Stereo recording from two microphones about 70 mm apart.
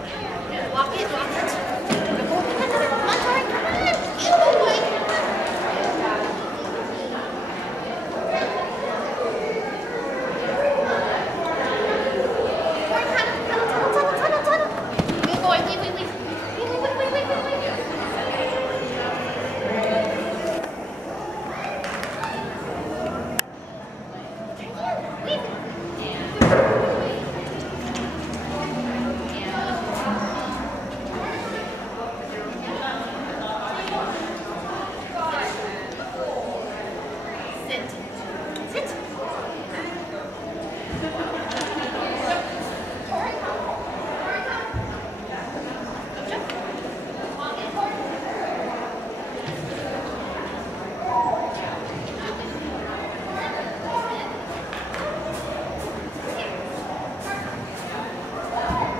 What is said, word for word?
Walk it, walk it. Come on, Tori, come on. Good boy. Good boy, wait, wait, wait. Wait, wait, wait, wait, wait, wait.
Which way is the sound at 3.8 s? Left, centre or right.
Centre.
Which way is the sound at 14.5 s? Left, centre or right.
Centre.